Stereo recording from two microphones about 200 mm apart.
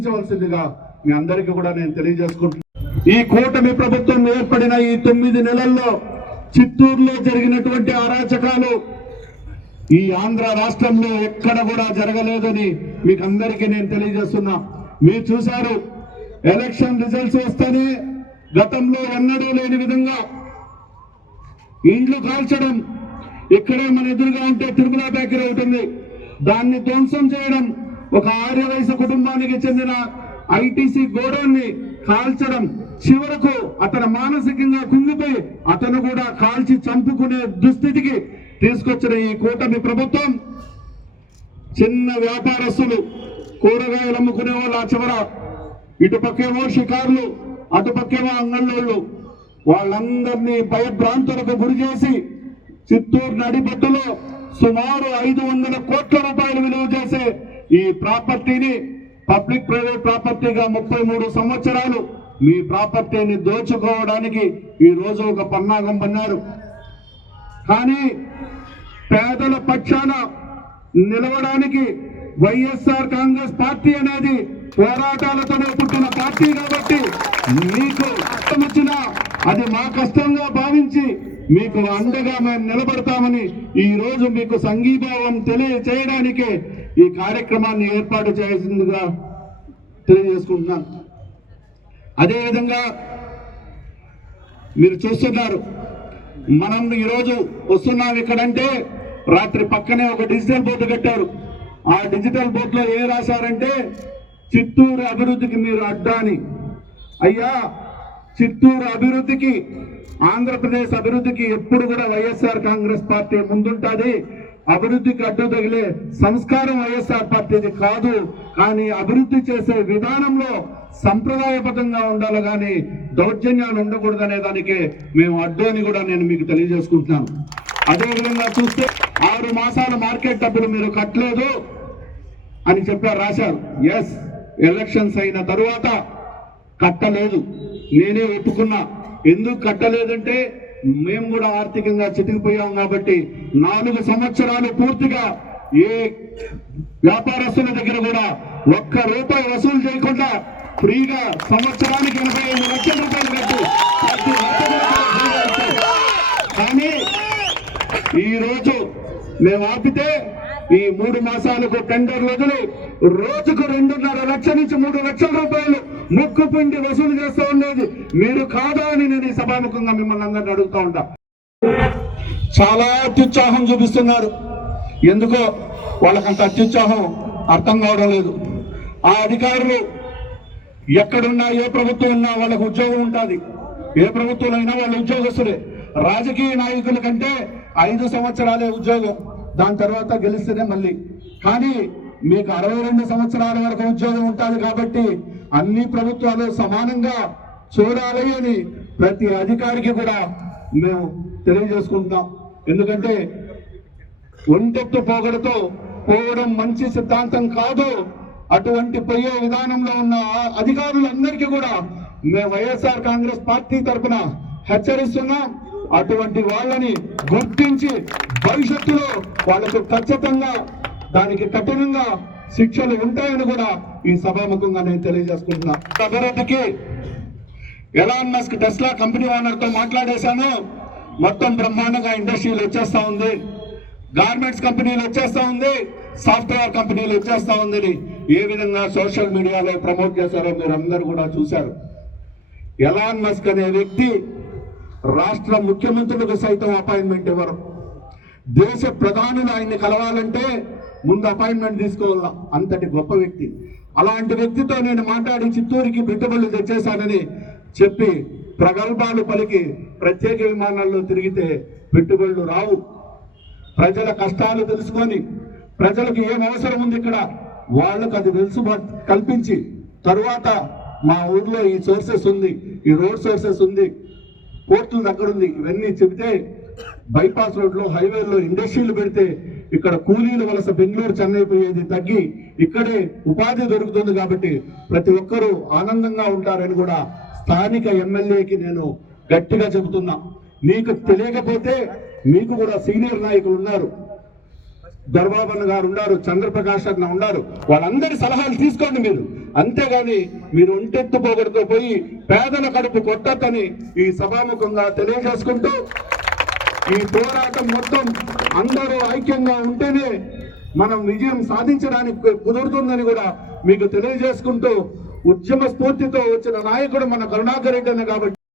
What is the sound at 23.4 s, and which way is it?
A man's voice, 45° left (ahead or behind).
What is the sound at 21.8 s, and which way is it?
A man's voice, 45° left (ahead or behind).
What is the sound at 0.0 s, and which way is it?
A man's voice, 65° left (ahead or behind).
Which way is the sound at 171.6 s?
Centre (ahead or behind).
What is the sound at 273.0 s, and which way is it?
A man's voice, 60° left (ahead or behind).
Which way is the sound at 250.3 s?
60° left (ahead or behind).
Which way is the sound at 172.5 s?
55° left (ahead or behind).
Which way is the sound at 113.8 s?
55° left (ahead or behind).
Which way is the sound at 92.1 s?
55° left (ahead or behind).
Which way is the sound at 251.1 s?
60° left (ahead or behind).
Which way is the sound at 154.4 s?
30° left (ahead or behind).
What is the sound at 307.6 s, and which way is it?
Speech, 45° left (ahead or behind).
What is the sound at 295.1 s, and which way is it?
A man's voice, 60° left (ahead or behind).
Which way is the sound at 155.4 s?
50° left (ahead or behind).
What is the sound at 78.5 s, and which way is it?
A man's voice, 50° left (ahead or behind).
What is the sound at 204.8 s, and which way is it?
A man's voice, 60° left (ahead or behind).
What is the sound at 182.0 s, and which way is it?
A man's voice, 55° left (ahead or behind).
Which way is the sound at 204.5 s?
60° left (ahead or behind).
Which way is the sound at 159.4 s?
50° left (ahead or behind).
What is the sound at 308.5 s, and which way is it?
A man's voice, 60° left (ahead or behind).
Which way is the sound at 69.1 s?
55° left (ahead or behind).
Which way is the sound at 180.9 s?
55° left (ahead or behind).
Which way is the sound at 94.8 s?
50° left (ahead or behind).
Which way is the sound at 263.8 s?
60° left (ahead or behind).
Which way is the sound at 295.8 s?
60° left (ahead or behind).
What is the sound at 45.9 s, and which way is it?
A man's voice, 45° left (ahead or behind).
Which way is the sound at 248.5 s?
60° left (ahead or behind).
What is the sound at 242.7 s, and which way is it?
A man's voice, 60° left (ahead or behind).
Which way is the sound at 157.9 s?
50° left (ahead or behind).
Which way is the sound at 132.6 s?
50° left (ahead or behind).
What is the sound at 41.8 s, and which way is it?
A man's voice, 45° left (ahead or behind).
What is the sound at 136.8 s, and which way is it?
A man's voice, 55° left (ahead or behind).